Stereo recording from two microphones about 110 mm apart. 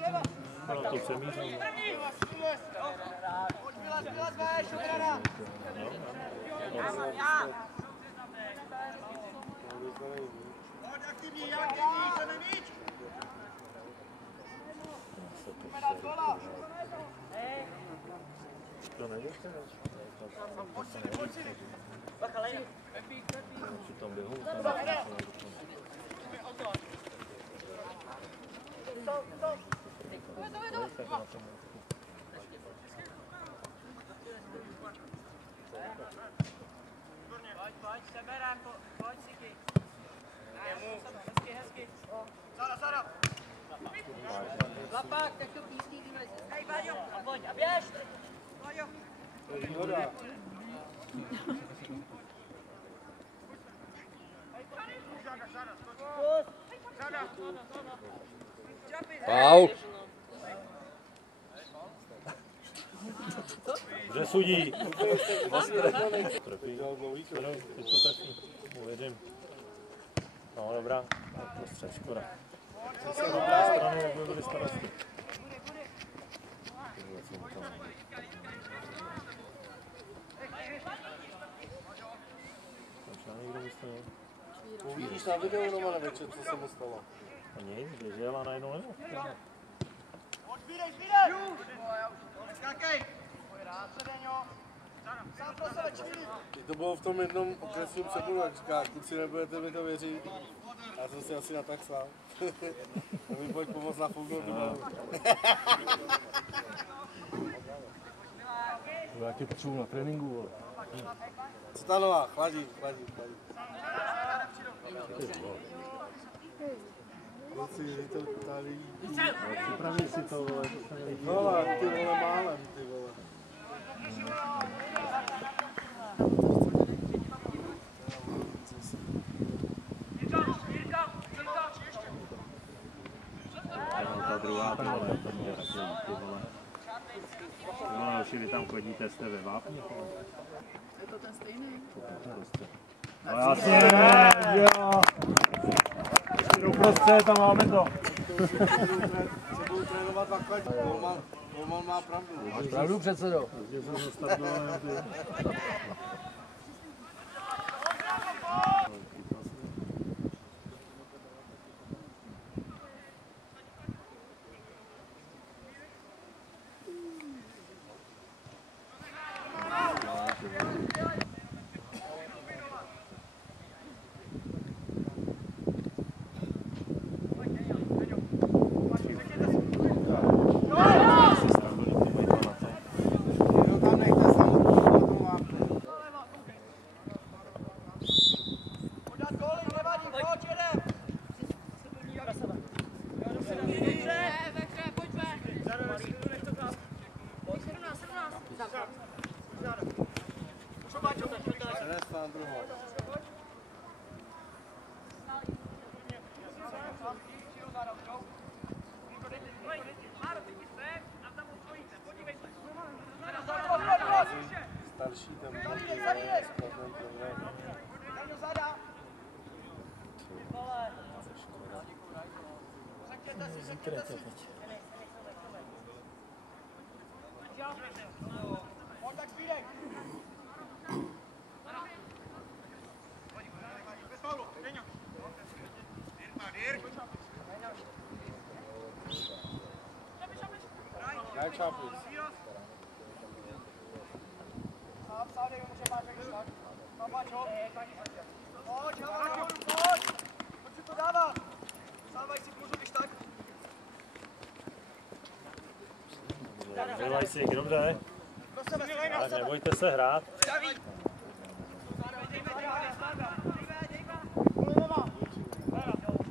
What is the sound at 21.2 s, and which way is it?
Speech, 45° left (ahead or behind).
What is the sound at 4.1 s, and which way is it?
Speech, 35° left (ahead or behind).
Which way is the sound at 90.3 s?
40° left (ahead or behind).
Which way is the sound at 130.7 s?
5° right (ahead or behind).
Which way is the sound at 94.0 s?
40° left (ahead or behind).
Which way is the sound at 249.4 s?
50° left (ahead or behind).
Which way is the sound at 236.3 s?
Centre (ahead or behind).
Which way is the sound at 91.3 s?
10° right (ahead or behind).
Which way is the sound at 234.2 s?
5° left (ahead or behind).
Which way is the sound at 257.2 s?
55° left (ahead or behind).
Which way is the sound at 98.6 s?
50° left (ahead or behind).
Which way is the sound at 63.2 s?
40° left (ahead or behind).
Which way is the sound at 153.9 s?
40° left (ahead or behind).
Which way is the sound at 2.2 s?
10° right (ahead or behind).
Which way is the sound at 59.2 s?
35° left (ahead or behind).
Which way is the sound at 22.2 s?
25° left (ahead or behind).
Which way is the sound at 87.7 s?
45° left (ahead or behind).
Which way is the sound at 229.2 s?
40° left (ahead or behind).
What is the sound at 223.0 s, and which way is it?
Speech, 40° left (ahead or behind).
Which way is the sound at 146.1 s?
25° left (ahead or behind).